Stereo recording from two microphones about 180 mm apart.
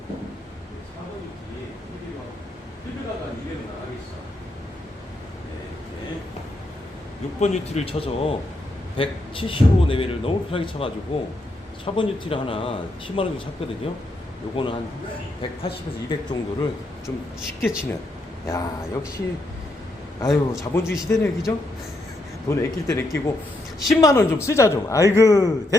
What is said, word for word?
사 번이지. 필드가가 이대로 나가겠어. 네. 육 번 유티를 쳐서 백칠십오 내외를 너무 편하게 쳐가지고 사 번 유티를 하나 십만 원 정도 샀거든요. 요거는 한 백팔십에서 이백 정도를 좀 쉽게 치는. 야, 역시 아유 자본주의 시대네, 그죠? 돈 아낄 때 아끼고 십만 원 좀 쓰자 좀. 아이고 됐어.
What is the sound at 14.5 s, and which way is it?
A man's voice, 30° left (ahead or behind).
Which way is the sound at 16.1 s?
30° left (ahead or behind).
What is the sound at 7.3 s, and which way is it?
A man's voice, 40° left (ahead or behind).